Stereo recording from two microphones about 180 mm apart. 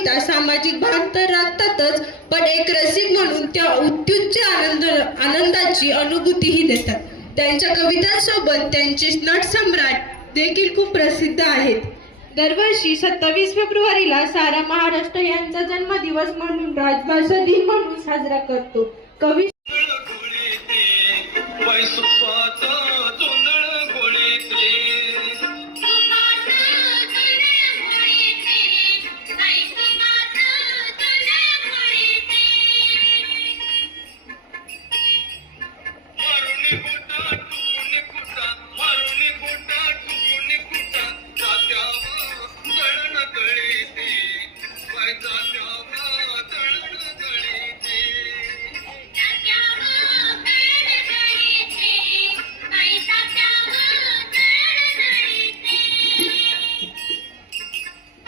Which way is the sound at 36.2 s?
50° left (ahead or behind).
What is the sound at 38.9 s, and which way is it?
Music, 45° left (ahead or behind).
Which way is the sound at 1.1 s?
55° left (ahead or behind).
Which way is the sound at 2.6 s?
55° left (ahead or behind).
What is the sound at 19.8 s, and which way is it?
Music, 40° left (ahead or behind).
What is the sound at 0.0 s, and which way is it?
A woman's voice, 55° left (ahead or behind).